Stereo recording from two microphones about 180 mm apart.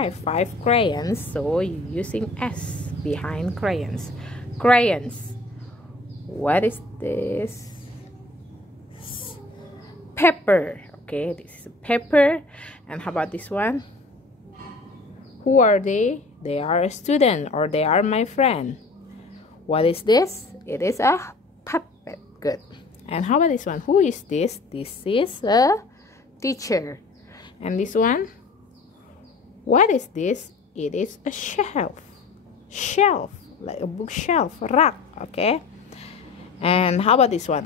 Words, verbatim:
have five crayons, so you're using S behind crayons. Crayons. What is this? Pepper. Okay, this is a pepper. And how about this one? Who are they? They are a student, or they are my friend. What is this? It is a puppet. Good. And how about this one? Who is this? This is a teacher. And this one? What is this? It is a shelf. Shelf, like a bookshelf, rack. Okay. And how about this one?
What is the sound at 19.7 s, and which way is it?
A woman's voice, 35° left (ahead or behind).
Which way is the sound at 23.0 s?
40° left (ahead or behind).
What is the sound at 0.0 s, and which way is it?
A woman's voice, 35° left (ahead or behind).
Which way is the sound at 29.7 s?
45° left (ahead or behind).